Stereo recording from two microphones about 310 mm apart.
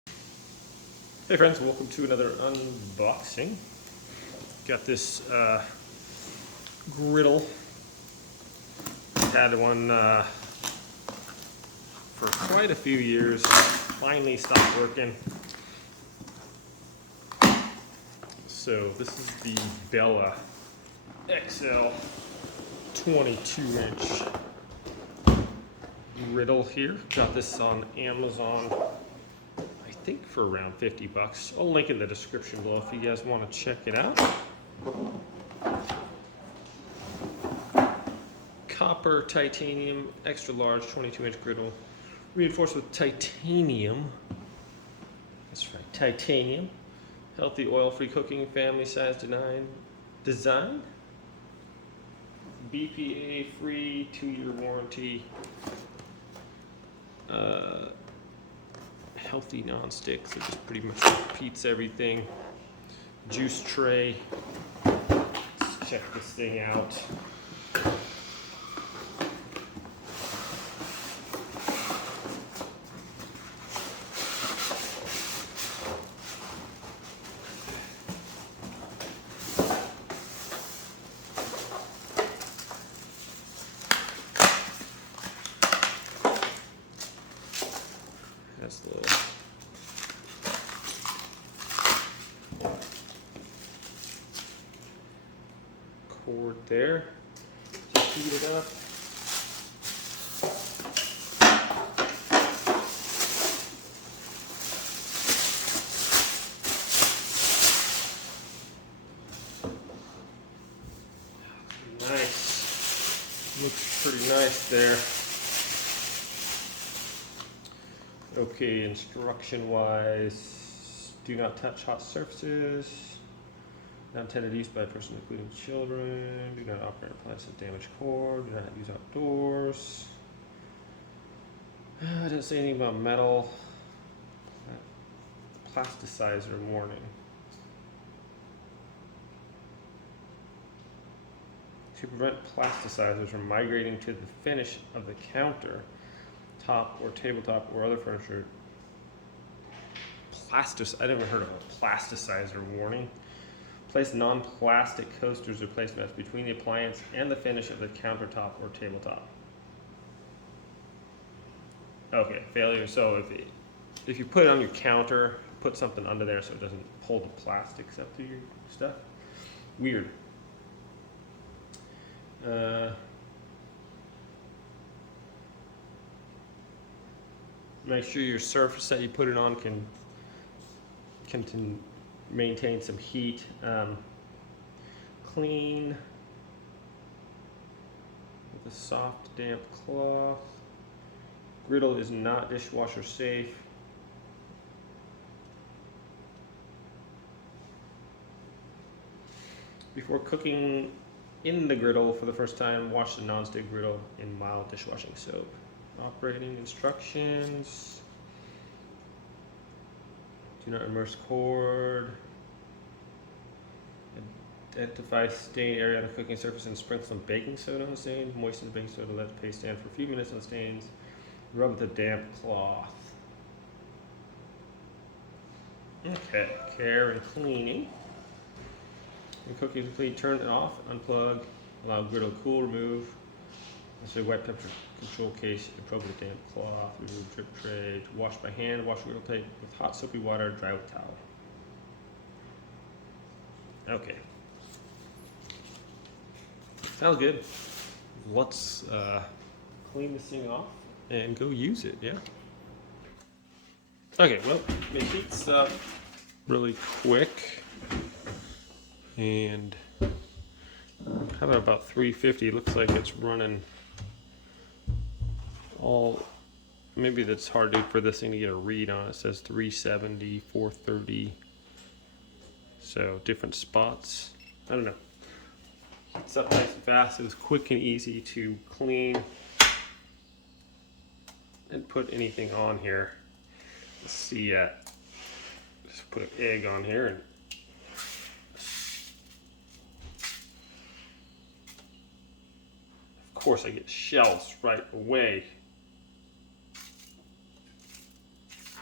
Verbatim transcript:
Hey friends, welcome to another unboxing. Got this uh, griddle. Had one uh, for quite a few years. Finally stopped working. So this is the Bella X L twenty-two inch griddle here. Got this on Amazon, I think for around fifty bucks. I'll link in the description below if you guys want to check it out. Copper titanium extra large twenty-two inch griddle, reinforced with titanium. That's right, titanium. Healthy oil-free cooking, family size design. Design. B P A free, two year warranty. Uh, healthy non-stick, so just pretty much repeats everything. Juice tray. Let's check this thing out. Has the cord there to heat it up. Nice. Looks pretty nice there. Okay, instruction wise, do not touch hot surfaces, not intended use by a person including children, do not operate appliances with damaged cord, do not use outdoors. Uh, it doesn't say anything about metal. Uh, plasticizer warning. To prevent plasticizers from migrating to the finish of the counter, top or tabletop or other furniture. Plastic, I never heard of a plasticizer warning. Place non-plastic coasters or placemats between the appliance and the finish of the countertop or tabletop. Okay, failure. So if it, if you put it on your counter, put something under there so it doesn't pull the plastics up to your stuff. Weird. Uh, Make sure your surface that you put it on can can maintain some heat. Um, clean with a soft, damp cloth. Griddle is not dishwasher safe. Before cooking in the griddle for the first time, wash the nonstick griddle in mild dishwashing soap. Operating instructions. Do not immerse cord. Identify stain area on the cooking surface and sprinkle some baking soda on the stain. Moisten the baking soda, let the paste stand for a few minutes on the stains. Rub with a damp cloth. Okay, care and cleaning. When cooking is complete, turn it off, unplug, allow griddle to cool, remove. This is a wet temperature control case, appropriate damp cloth, remove drip tray, to wash by hand, wash griddle plate with hot soapy water, dry with towel. Okay. Sounds good. Let's uh, clean this thing off and go use it, yeah? Okay, well, it heats up really quick. And how about about three fifty? Looks like it's running all, maybe that's hard to, for this thing to get a read on. It says three seventy, four thirty, so different spots. I don't know. It's up nice and fast. It was quick and easy to clean and put anything on here. Let's see, uh, just put an egg on here and of course I get shells right away.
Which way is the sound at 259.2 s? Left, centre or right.
Left.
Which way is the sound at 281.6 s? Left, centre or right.
Left.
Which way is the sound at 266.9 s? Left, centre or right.
Left.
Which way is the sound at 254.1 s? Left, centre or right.
Left.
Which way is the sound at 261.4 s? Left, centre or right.
Left.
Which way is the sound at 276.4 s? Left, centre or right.
Left.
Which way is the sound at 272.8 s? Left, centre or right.
Left.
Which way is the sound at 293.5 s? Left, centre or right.
Left.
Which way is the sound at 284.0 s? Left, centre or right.
Left.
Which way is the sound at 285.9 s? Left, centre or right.
Left.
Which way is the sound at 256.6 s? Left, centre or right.
Left.